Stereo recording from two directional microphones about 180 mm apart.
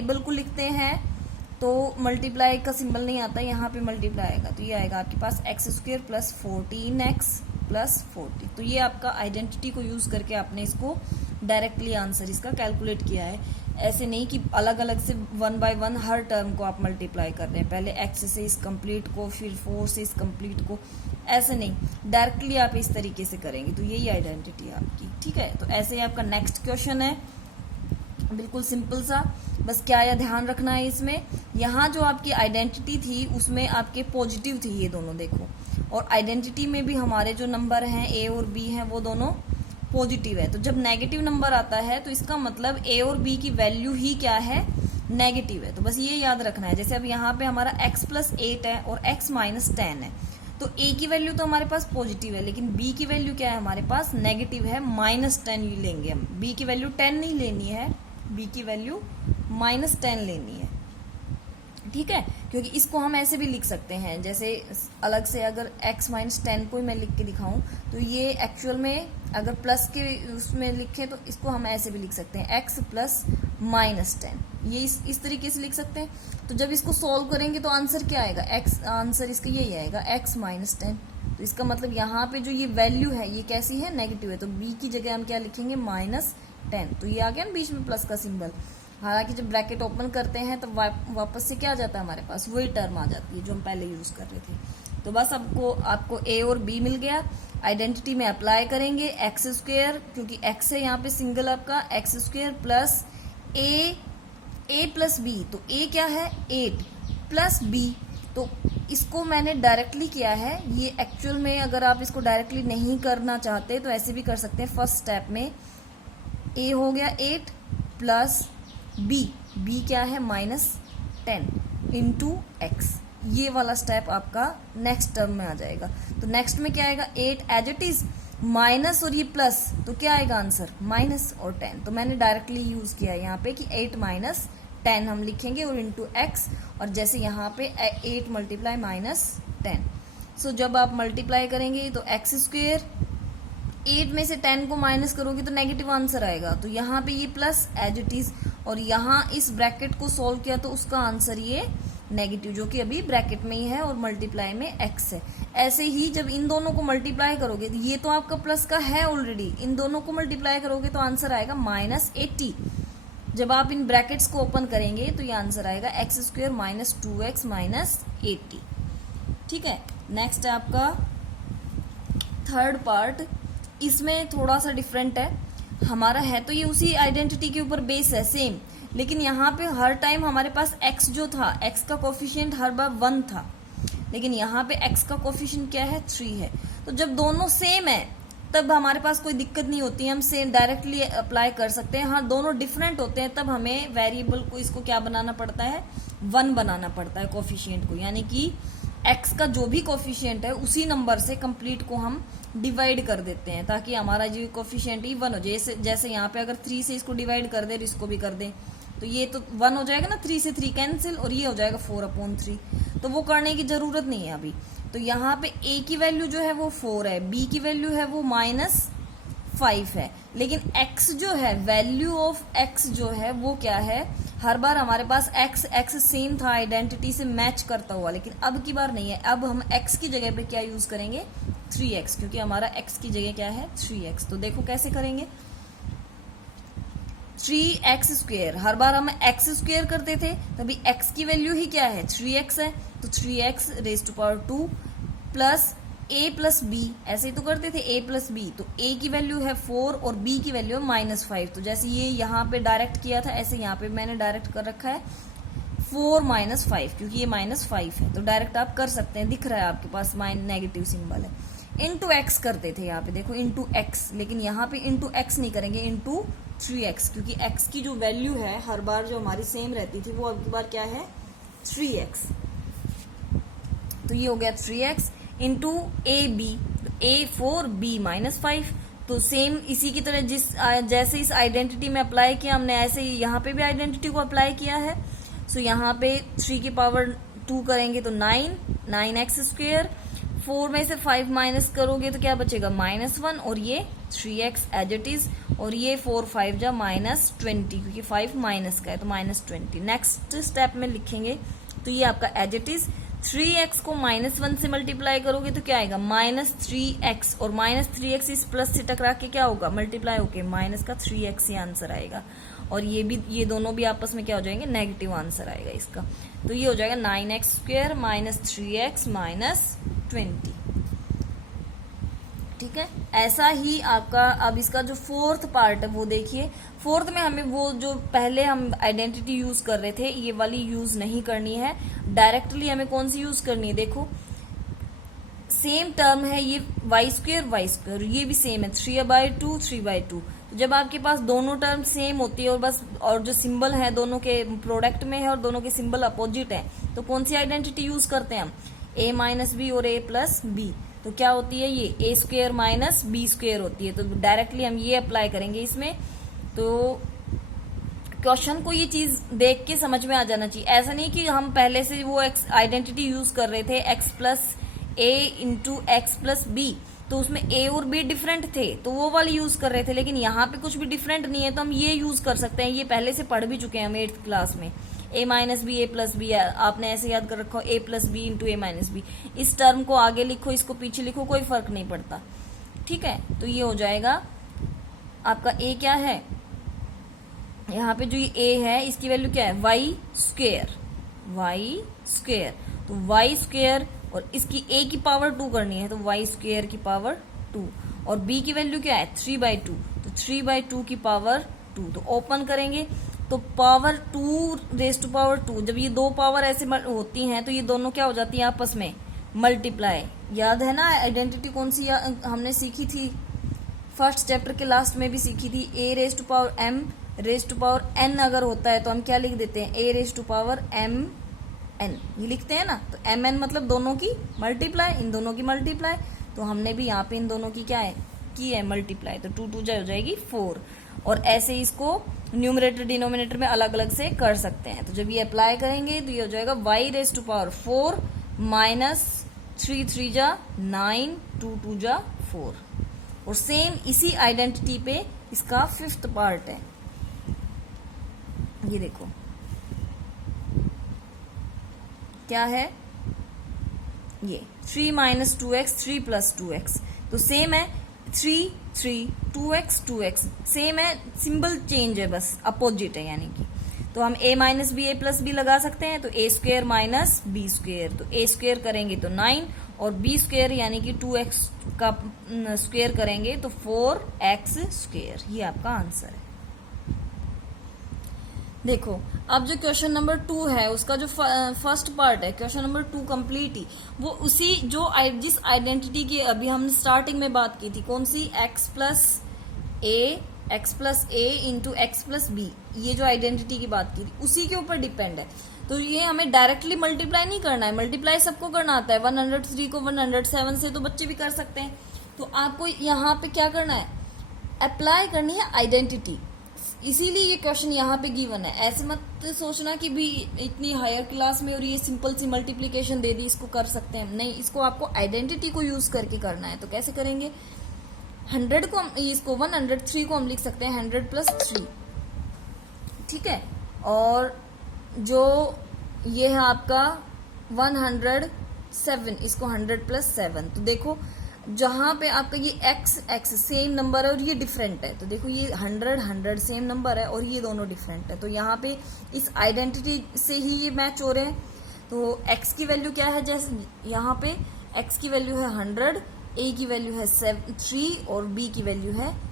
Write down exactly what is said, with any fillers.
Table को लिखते हैं तो मल्टीप्लाई का सिंबल नहीं आता, यहाँ पे मल्टीप्लाई आएगा, तो ये आएगा आपके पास x square plus fourteen x plus forty. तो ये आपका आइडेंटिटी को यूज करके आपने इसको डायरेक्टली आंसर इसका कैलकुलेट किया है। ऐसे नहीं कि अलग अलग से one by one her term को आप मल्टीप्लाई कर रहे हैं, पहले एक्स से इस कंप्लीट को, फिर फोर से इस कंप्लीट को, ऐसे नहीं, डायरेक्टली आप इस तरीके से करेंगे। तो यही आइडेंटिटी है आपकी, ठीक है। तो ऐसे ही आपका नेक्स्ट क्वेश्चन है, बिल्कुल सिंपल सा, बस क्या या ध्यान रखना है इसमें, यहाँ जो आपकी आइडेंटिटी थी उसमें आपके पॉजिटिव थी ये दोनों, देखो, और आइडेंटिटी में भी हमारे जो नंबर हैं ए और बी हैं वो दोनों पॉजिटिव है। तो जब नेगेटिव नंबर आता है तो इसका मतलब ए और बी की वैल्यू ही क्या है, नेगेटिव है। तो बस ये याद रखना है। जैसे अब यहाँ पे हमारा x प्लस एट है और x माइनस टेन है, तो a की वैल्यू तो हमारे पास पॉजिटिव है, लेकिन b की वैल्यू क्या है हमारे पास, नेगेटिव है, माइनस टेन लेंगे हम। b की वैल्यू टेन नहीं लेनी है, b की वैल्यू माइनस टेन लेनी है, ठीक है। क्योंकि इसको हम ऐसे भी लिख सकते हैं, जैसे अलग से अगर x माइनस टेन को ही मैं लिख के दिखाऊं तो ये एक्चुअल में अगर प्लस के उसमें लिखे तो इसको हम ऐसे भी लिख सकते हैं, x प्लस माइनस टेन, ये इस, इस तरीके से लिख सकते हैं। तो जब इसको सॉल्व करेंगे तो आंसर क्या आएगा, x, आंसर इसका यही आएगा x माइनस टेन। तो इसका मतलब यहाँ पे जो ये वैल्यू है ये कैसी है, नेगेटिव है, तो b की जगह हम क्या लिखेंगे, माइनस टेन। तो ये आ गया ना बीच में प्लस का सिंबल। हालांकि जब ब्रैकेट ओपन करते हैं तो वा, वापस से क्या आ जाता है हमारे पास, वही टर्म आ जाती है जो हम पहले यूज कर रहे थे। तो बस आपको आपको ए और बी मिल गया। आइडेंटिटी में अप्लाई करेंगे एक्स स्क्वायर, क्योंकि एक्स है यहाँ पे सिंगल आपका, एक्स स्क्वायर प्लस ए ए प्लस बी, तो ए क्या है एट प्लस बी, तो इसको मैंने डायरेक्टली किया है। ये एक्चुअल में अगर आप इसको डायरेक्टली नहीं करना चाहते तो ऐसे भी कर सकते हैं। फर्स्ट स्टेप में ए हो गया एट प्लस बी, बी क्या है माइनस टेन इंटू एक्स, ये वाला स्टेप आपका नेक्स्ट टर्म में आ जाएगा। तो नेक्स्ट में क्या आएगा, eight as it is minus और ये प्लस, तो क्या आएगा आंसर, माइनस और टेन। तो मैंने डायरेक्टली यूज किया है यहाँ पे कि एट माइनस टेन हम लिखेंगे और इंटू एक्स, और जैसे यहाँ पे एट मल्टीप्लाई माइनस टेन। सो जब आप मल्टीप्लाई करेंगे तो एक्स स्क्वेयर, एट में से टेन को माइनस करोगे तो नेगेटिव आंसर आएगा। तो यहाँ पे ये प्लस एज इट इज, और यहाँ इस ब्रैकेट को सॉल्व किया तो उसका आंसर ये नेगेटिव, जो कि अभी ब्रैकेट में ही है और मल्टीप्लाई में एक्स है। ऐसे ही जब इन दोनों को मल्टीप्लाई करोगे, ये तो आपका प्लस का है ऑलरेडी, इन दोनों को मल्टीप्लाई करोगे तो आंसर आएगा माइनस एट्टी। जब आप इन ब्रैकेट्स को ओपन करेंगे तो ये आंसर आएगा x square minus two x minus eighty, ठीक है। नेक्स्ट है आपका थर्ड पार्ट, इसमें थोड़ा सा डिफरेंट है। हमारा है तो ये उसी आइडेंटिटी के ऊपर बेस है सेम, लेकिन यहाँ पे हर टाइम हमारे पास x जो था, x का कोफिशिएंट हर बार वन था, लेकिन यहाँ पे x का कोफिशिएंट क्या है, थ्री है। तो जब दोनों सेम है तब हमारे पास कोई दिक्कत नहीं होती है, हम सेम डायरेक्टली अप्लाई कर सकते हैं। हाँ, दोनों डिफरेंट होते हैं तब हमें वेरिएबल को इसको क्या बनाना पड़ता है, वन बनाना पड़ता है कोफिशिएंट को, यानी कि x का जो भी कोफिशिएंट है उसी नंबर से कंप्लीट को हम डिवाइड कर देते हैं, ताकि हमारा जो कोफिशिएंट ही वन हो जाए। जैसे जैसे यहाँ पे अगर थ्री से इसको डिवाइड कर दे और इसको भी कर दे तो ये तो वन हो जाएगा ना, थ्री से थ्री कैंसिल, और ये हो जाएगा फोर अपॉन थ्री। तो वो करने की जरूरत नहीं है अभी। तो यहाँ पे a की वैल्यू जो है वो फोर है, b की वैल्यू है वो माइनस फाइव है, लेकिन x जो है, वैल्यू ऑफ x जो है वो क्या है, हर बार हमारे पास x x सेम था आइडेंटिटी से मैच करता हुआ, लेकिन अब की बार नहीं है। अब हम x की जगह पे क्या यूज करेंगे, थ्री एक्स, क्योंकि हमारा x की जगह क्या है, थ्री एक्स। तो देखो कैसे करेंगे, थ्री एक्स स्क्वेयर, हर बार हम एक्स स्क्वेयर करते थे तभी x की वैल्यू ही क्या है, थ्री एक्स है, तो three x raise to power two plus a plus B, ऐसे ही तो करते थे a प्लस बी। तो a की वैल्यू है फोर और b की वैल्यू है माइनस फाइव। तो जैसे ये यहाँ पे डायरेक्ट किया था ऐसे यहाँ पे मैंने डायरेक्ट कर रखा है फोर माइनस फाइव, क्योंकि ये माइनस फाइव है तो डायरेक्ट आप कर सकते हैं, दिख रहा है आपके पास माइन नेगेटिव सिंबल है। इंटू एक्स करते थे यहाँ पे, देखो इंटू एक्स, लेकिन यहाँ पे इंटू एक्स नहीं करेंगे, इंटू थ्री एक्स, क्योंकि x की जो वैल्यू है हर बार जो हमारी सेम रहती थी वो अब की बार क्या है, थ्री एक्स। तो ये हो गया three x into A B, A four B minus five, तो सेम इसी की तरह जिस जैसे इस आइडेंटिटी में अप्लाई किया हमने, ऐसे ही यहाँ पे भी आइडेंटिटी को अप्लाई किया है। सो so, यहाँ पे थ्री की पावर टू करेंगे तो nine, nine x square, four में से फाइव माइनस करोगे तो क्या बचेगा माइनस वन, और ये three x as it is, और ये फोर फाइव जा माइनस ट्वेंटी, क्योंकि फाइव माइनस का है तो माइनस ट्वेंटी। नेक्स्ट स्टेप में लिखेंगे तो ये आपका as it is, three x को माइनस वन से मल्टीप्लाई करोगे तो क्या आएगा माइनस थ्री एक्स, और माइनस थ्री एक्स इस प्लस से टकरा के क्या होगा मल्टीप्लाई होके माइनस का थ्री एक्स ही आंसर आएगा, और ये भी ये दोनों भी आपस में क्या हो जाएंगे नेगेटिव आंसर आएगा इसका। तो ये हो जाएगा nine x square minus three x minus twenty. ठीक है, ऐसा ही आपका अब इसका जो फोर्थ पार्ट है वो देखिए। फोर्थ में हमें वो जो पहले हम आइडेंटिटी यूज कर रहे थे ये वाली यूज नहीं करनी है, डायरेक्टली हमें कौन सी यूज करनी है, देखो सेम टर्म है ये वाई स्क्वेयर वाई स्क्वेयर, ये भी सेम है three by two three by two. जब आपके पास दोनों टर्म सेम होती है और बस और जो सिंबल है दोनों के प्रोडक्ट में है और दोनों के सिंबल अपोजिट है, तो कौन सी आइडेंटिटी यूज करते हैं हम, ए माइनस बी और ए प्लस बी। तो क्या होती है ये ए स्क्वेयर माइनस बी स्क्वेयर होती है, तो डायरेक्टली हम ये अप्लाई करेंगे इसमें। तो क्वेश्चन को ये चीज देख के समझ में आ जाना चाहिए, ऐसा नहीं कि हम पहले से वो एक्स आइडेंटिटी यूज कर रहे थे एक्स प्लस ए इंटू एक्स प्लस बी, तो उसमें ए और बी डिफरेंट थे तो वो वाली यूज कर रहे थे, लेकिन यहाँ पे कुछ भी डिफरेंट नहीं है तो हम ये यूज कर सकते हैं। ये पहले से पढ़ भी चुके हैं हम एट्थ क्लास में, ए माइनस बी ए प्लस बी, आपने ऐसे याद कर रखो ए प्लस बी इंटू ए माइनस बी। इस टर्म को आगे लिखो इसको पीछे लिखो कोई फर्क नहीं पड़ता। ठीक है, तो ये हो जाएगा आपका ए क्या है, यहाँ पे जो ये ए है इसकी वैल्यू क्या है वाई स्क्वेयर, वाई स्क्वेयर, तो वाई स्क्वेयर, और इसकी ए की पावर टू करनी है तो वाई स्क्वेयर की पावर टू, और बी की वैल्यू क्या है थ्री बाई टू, तो थ्री बाई टू की पावर टू। तो ओपन करेंगे तो power to raise to power to, जब ये दो पावर ऐसे होती हैं तो ये दोनों क्या हो जाती है आपस में मल्टीप्लाई। याद है ना आइडेंटिटी कौन सी हमने सीखी थी फर्स्ट चैप्टर के लास्ट में भी सीखी थी, ए raise to power M raise to power N अगर होता है तो हम क्या लिख देते हैं ए raise to power M N, ये लिखते हैं ना। तो एम एन मतलब दोनों की मल्टीप्लाई, इन दोनों की मल्टीप्लाई, तो हमने भी यहाँ पे इन दोनों की क्या है की है मल्टीप्लाई, तो टू टू जा हो जाएगी फोर। और ऐसे इसको न्यूमरेटर डिनोमिनेटर में अलग अलग से कर सकते हैं। तो जब ये अप्लाई करेंगे तो ये हो जाएगा Y raise to power four minus three three जा नाइन, टू टू जा फोर। और सेम इसी आइडेंटिटी पे इसका फिफ्थ पार्ट है, ये देखो क्या है ये three minus two x three plus two x, तो सेम है three three to x to x same है, सिंबल चेंज है बस अपोजिट है यानी कि। तो हम a minus B A plus B लगा सकते हैं, तो ए स्क्वेयर माइनस बी स्क्वेयर, तो ए स्क्वेयर करेंगे तो नाइन, और बी स्क्वेयर यानी कि टू एक्स का स्क्वेयर करेंगे तो फोर एक्स स्क्वेयर, ये आपका आंसर है। देखो अब जो क्वेश्चन नंबर टू है उसका जो फर्स्ट पार्ट है क्वेश्चन नंबर टू कंप्लीट ही वो उसी जो जिस आइडेंटिटी की अभी हमने स्टार्टिंग में बात की थी, कौन सी x प्लस ए एक्स प्लस ए इंटू एक्स प्लस बी, ये जो आइडेंटिटी की बात की थी उसी के ऊपर डिपेंड है। तो ये हमें डायरेक्टली मल्टीप्लाई नहीं करना है, मल्टीप्लाई सबको करना आता है, वन हंड्रेड थ्री को वन हंड्रेड सेवन से तो बच्चे भी कर सकते हैं। तो आपको यहाँ पे क्या करना है अप्लाई करनी है आइडेंटिटी, इसीलिए ये क्वेश्चन यहाँ पे गिवन है। ऐसे मत सोचना कि भी इतनी हायर क्लास में और ये सिंपल सी मल्टीप्लिकेशन दे दी इसको कर सकते हैं, नहीं, इसको आपको आइडेंटिटी को यूज करके करना है। तो कैसे करेंगे, हंड्रेड को हम इसको वन हंड्रेड थ्री को हम लिख सकते हैं हंड्रेड प्लस थ्री, ठीक है, और जो ये है आपका वन हंड्रेड सेवन इसको हंड्रेड प्लस सेवन। तो देखो जहां पे आपका ये x x सेम नंबर है और ये डिफरेंट है, तो देखो ये हंड्रेड हंड्रेड सेम नंबर है और ये दोनों डिफरेंट है, तो यहाँ पे इस आइडेंटिटी से ही ये मैच हो रहे हैं। तो x की वैल्यू क्या है, जैसे यहाँ पे x की वैल्यू है हंड्रेड, a की वैल्यू है सेवन थ्री और b की वैल्यू है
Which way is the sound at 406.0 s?
10° right (ahead or behind).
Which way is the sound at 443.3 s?
15° right (ahead or behind).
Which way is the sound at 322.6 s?
15° right (ahead or behind).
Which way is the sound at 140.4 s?
20° right (ahead or behind).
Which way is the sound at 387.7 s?
10° right (ahead or behind).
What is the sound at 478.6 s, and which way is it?
A woman's voice, 25° right (ahead or behind).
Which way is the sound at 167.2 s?
20° right (ahead or behind).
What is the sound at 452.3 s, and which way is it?
A woman's voice, 15° right (ahead or behind).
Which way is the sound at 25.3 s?
20° right (ahead or behind).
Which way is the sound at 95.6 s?
20° right (ahead or behind).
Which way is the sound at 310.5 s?
10° right (ahead or behind).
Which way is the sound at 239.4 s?
20° right (ahead or behind).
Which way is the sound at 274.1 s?
15° right (ahead or behind).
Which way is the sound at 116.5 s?
20° right (ahead or behind).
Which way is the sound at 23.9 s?
20° right (ahead or behind).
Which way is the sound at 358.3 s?
10° right (ahead or behind).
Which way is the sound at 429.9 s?
10° right (ahead or behind).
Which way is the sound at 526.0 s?
20° right (ahead or behind).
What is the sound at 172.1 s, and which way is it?
A woman's voice, 20° right (ahead or behind).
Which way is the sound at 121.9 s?
15° right (ahead or behind).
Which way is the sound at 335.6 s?
10° right (ahead or behind).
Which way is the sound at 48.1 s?
20° right (ahead or behind).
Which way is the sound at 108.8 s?
15° right (ahead or behind).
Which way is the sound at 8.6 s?
20° right (ahead or behind).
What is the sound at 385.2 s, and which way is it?
A woman's voice, 10° right (ahead or behind).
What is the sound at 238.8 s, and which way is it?
Music, 20° right (ahead or behind).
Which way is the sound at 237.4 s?
20° right (ahead or behind).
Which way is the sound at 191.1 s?
20° right (ahead or behind).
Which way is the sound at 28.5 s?
20° right (ahead or behind).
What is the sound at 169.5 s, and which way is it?
A woman's voice, 25° right (ahead or behind).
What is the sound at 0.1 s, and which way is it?
A woman's voice, 15° right (ahead or behind).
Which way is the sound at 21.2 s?
20° right (ahead or behind).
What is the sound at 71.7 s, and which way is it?
A woman's voice, 15° right (ahead or behind).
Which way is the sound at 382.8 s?
10° right (ahead or behind).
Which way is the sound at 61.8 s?
20° right (ahead or behind).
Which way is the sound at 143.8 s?
20° right (ahead or behind).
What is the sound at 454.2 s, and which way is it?
A woman's voice, 15° right (ahead or behind).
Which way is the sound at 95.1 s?
25° right (ahead or behind).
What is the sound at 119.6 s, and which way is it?
A woman's voice, 15° right (ahead or behind).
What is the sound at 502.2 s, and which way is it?
A woman's voice, 25° right (ahead or behind).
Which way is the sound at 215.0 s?
20° right (ahead or behind).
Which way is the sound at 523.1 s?
15° right (ahead or behind).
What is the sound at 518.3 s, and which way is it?
A woman's voice, 25° right (ahead or behind).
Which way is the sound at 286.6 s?
15° right (ahead or behind).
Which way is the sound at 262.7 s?
20° right (ahead or behind).